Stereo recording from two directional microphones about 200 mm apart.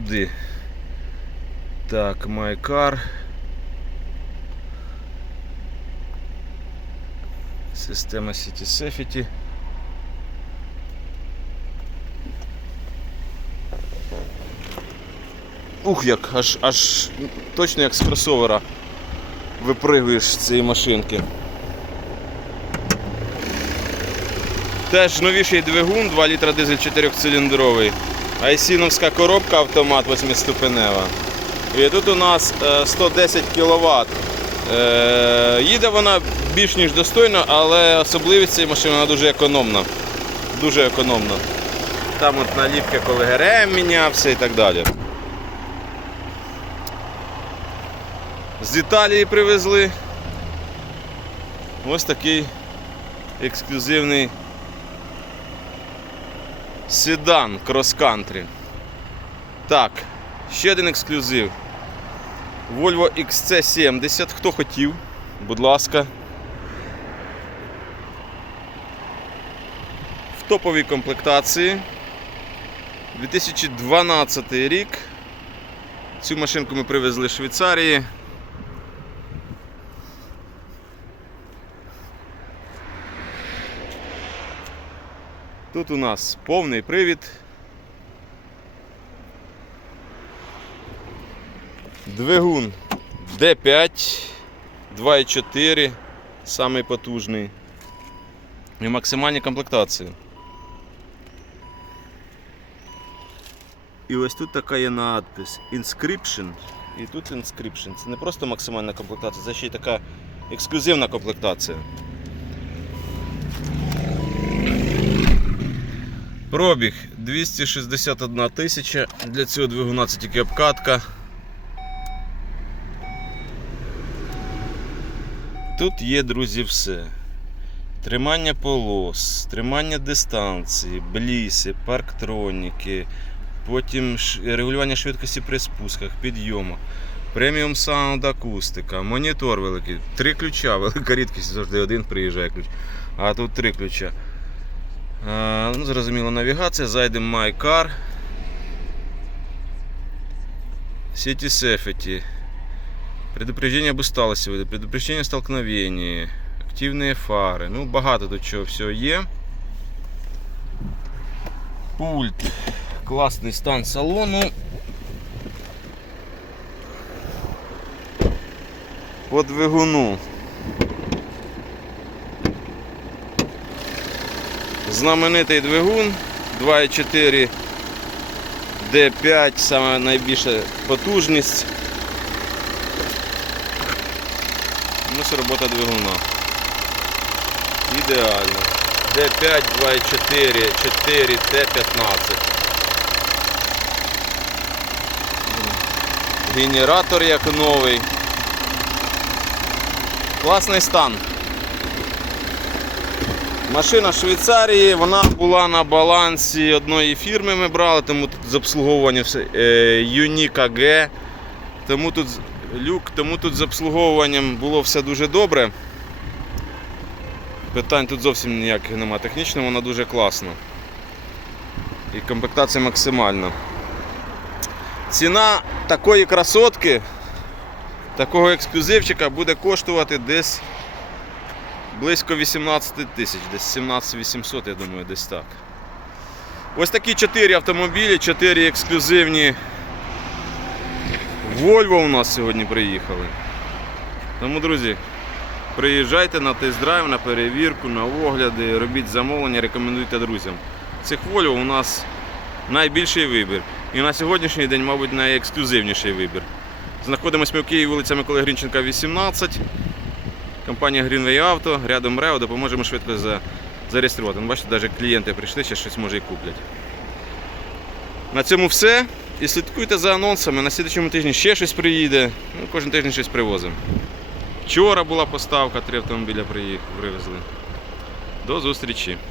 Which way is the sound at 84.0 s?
40° left (ahead or behind).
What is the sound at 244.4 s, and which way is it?
Speech, 5° right (ahead or behind).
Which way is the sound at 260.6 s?
5° right (ahead or behind).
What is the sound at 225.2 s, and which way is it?
Speech, 15° left (ahead or behind).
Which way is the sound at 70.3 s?
5° right (ahead or behind).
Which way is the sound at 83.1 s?
60° left (ahead or behind).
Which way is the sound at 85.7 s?
15° right (ahead or behind).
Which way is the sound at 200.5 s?
10° left (ahead or behind).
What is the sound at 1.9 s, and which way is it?
Speech, 20° left (ahead or behind).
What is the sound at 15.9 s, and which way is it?
Speech, centre (ahead or behind).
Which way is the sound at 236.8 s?
Centre (ahead or behind).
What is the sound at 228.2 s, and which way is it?
Speech, 5° left (ahead or behind).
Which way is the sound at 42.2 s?
5° right (ahead or behind).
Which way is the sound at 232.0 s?
5° left (ahead or behind).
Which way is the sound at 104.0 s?
15° right (ahead or behind).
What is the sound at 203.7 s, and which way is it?
Speech, 15° left (ahead or behind).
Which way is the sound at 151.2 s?
10° left (ahead or behind).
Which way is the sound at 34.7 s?
Centre (ahead or behind).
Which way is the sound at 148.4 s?
50° left (ahead or behind).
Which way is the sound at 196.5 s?
5° left (ahead or behind).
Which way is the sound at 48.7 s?
5° right (ahead or behind).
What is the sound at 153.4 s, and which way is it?
Speech, 10° left (ahead or behind).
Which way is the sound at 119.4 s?
5° right (ahead or behind).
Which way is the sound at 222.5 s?
20° left (ahead or behind).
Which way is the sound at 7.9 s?
15° left (ahead or behind).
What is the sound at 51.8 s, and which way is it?
Speech, centre (ahead or behind).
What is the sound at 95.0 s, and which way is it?
Speech, 5° right (ahead or behind).